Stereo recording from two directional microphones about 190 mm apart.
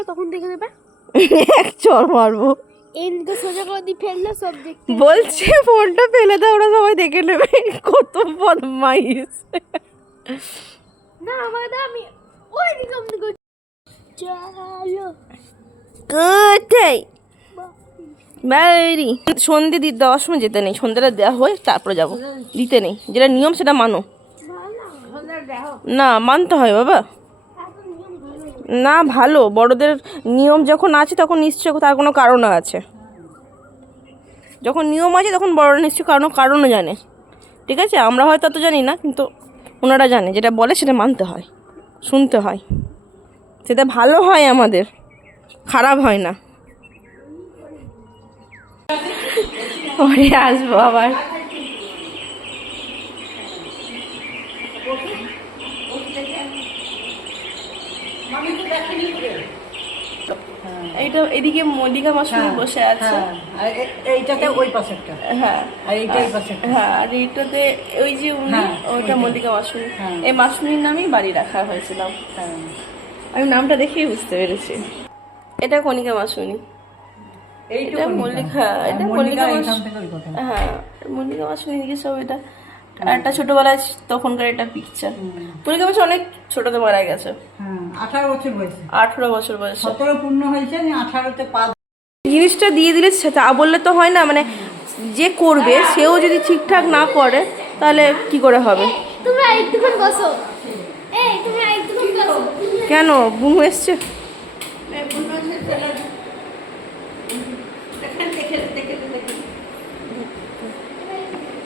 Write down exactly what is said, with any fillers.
তখন দেখে নেবে এক চড় মারবো এনকে সোজা করে দি ফেললে সব দেখতে বলছে ফোনটা ফেলে দাও ওরা সবাই দেখে নেবে কত বদমাইশ না আমাদের আমি ওই দিকে আমি কই চলো কোথায় বাইরে সন্ধে দিতে দেওয়ার সময় যেতে নেই সন্ধ্যাটা দেওয়া হয় তারপরে যাবো দিতে নেই যেটা নিয়ম সেটা মানো না মানতে হয় বাবা না ভালো বড়দের নিয়ম যখন আছে তখন নিশ্চয় তার কোনো কারণ আছে যখন নিয়ম আছে তখন বড়রা নিশ্চয় কারণ কারণও জানে ঠিক আছে আমরা হয়তো অত জানি না কিন্তু ওনারা জানে যেটা বলে সেটা মানতে হয় শুনতে হয় সেটা ভালো হয় আমাদের খারাপ হয় না পরে আসবো আবার এইটা এদিকে মল্লিকা মাসুম বসে আছে এইটাতে ওই পাশেরটা হ্যাঁ আর এইটা এই পাশেরটা হ্যাঁ আর এইটাতে ওই যে উনি ওইটা মল্লিকা মাসুম এই মাসুমির নামেই বাড়ি রাখা হয়েছিল আমি নামটা দেখেই বুঝতে পেরেছি এটা কণিকা মাসুমি এটা মল্লিকা এটা মল্লিকা হ্যাঁ মল্লিকা মাসুমি দিকে সব এটা একটা ছোটবেলায় তখনকার একটা পিকচার মল্লিকা মাসুমি অনেক ছোটতে মারা গেছে আঠারো বছর বয়সে আঠারো বছর বয়সে সতেরো পূর্ণ হয়েছে আঠারোতে পাঁচ জিনিসটা দিয়ে দিলে তা বললে তো হয় না মানে যে করবে সেও যদি ঠিকঠাক না করে তাহলে কি করে হবে তুমি একটুখানি বসো এই তুমি একটুখানি বসো কেন বুনু এসছে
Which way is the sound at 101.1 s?
35° right (ahead or behind).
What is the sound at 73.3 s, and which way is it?
A woman's voice, 20° right (ahead or behind).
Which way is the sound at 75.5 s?
5° right (ahead or behind).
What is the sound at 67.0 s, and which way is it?
A woman's voice, 20° right (ahead or behind).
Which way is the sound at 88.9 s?
10° right (ahead or behind).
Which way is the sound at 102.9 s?
Centre (ahead or behind).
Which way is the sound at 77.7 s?
5° right (ahead or behind).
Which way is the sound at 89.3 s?
10° right (ahead or behind).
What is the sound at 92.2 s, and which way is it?
A woman's voice, 10° right (ahead or behind).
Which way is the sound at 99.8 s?
15° right (ahead or behind).